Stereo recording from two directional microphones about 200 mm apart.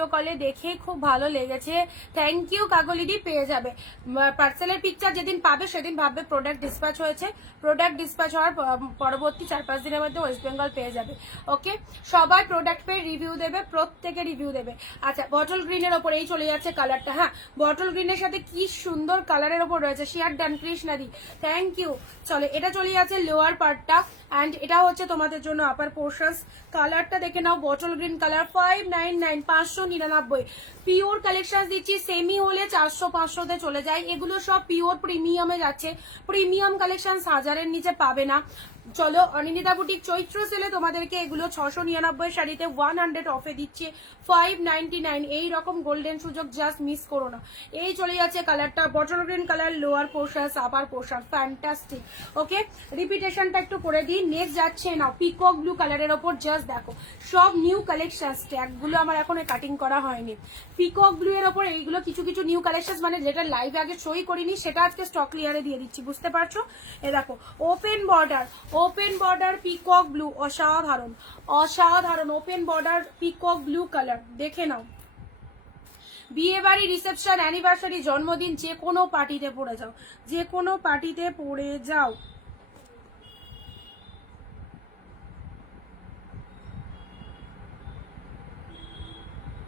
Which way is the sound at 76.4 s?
20° right (ahead or behind).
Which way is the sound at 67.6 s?
15° right (ahead or behind).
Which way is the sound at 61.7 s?
15° right (ahead or behind).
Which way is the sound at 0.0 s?
10° right (ahead or behind).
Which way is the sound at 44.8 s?
20° right (ahead or behind).